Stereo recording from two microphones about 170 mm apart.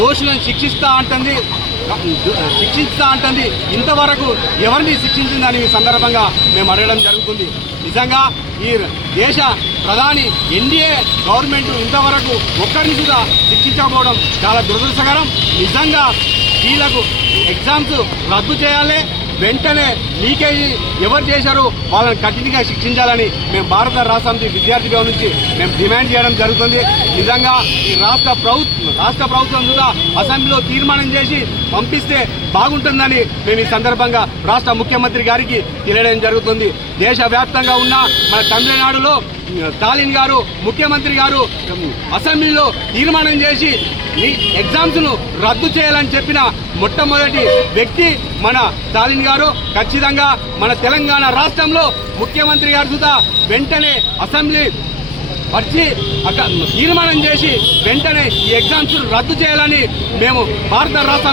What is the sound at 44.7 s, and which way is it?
Speech, 35° right (ahead or behind).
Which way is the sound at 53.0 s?
35° right (ahead or behind).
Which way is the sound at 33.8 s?
30° right (ahead or behind).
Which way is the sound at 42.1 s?
35° right (ahead or behind).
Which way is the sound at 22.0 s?
35° right (ahead or behind).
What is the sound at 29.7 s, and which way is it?
Speech, 35° right (ahead or behind).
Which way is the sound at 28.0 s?
35° right (ahead or behind).